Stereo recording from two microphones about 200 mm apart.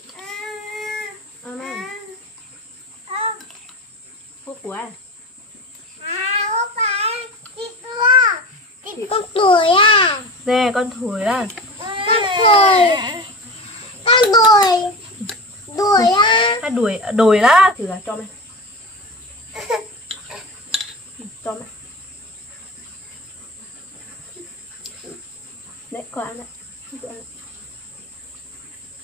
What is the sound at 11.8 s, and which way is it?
Baby cry, 25° right (ahead or behind).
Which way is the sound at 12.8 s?
20° right (ahead or behind).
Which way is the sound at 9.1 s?
25° left (ahead or behind).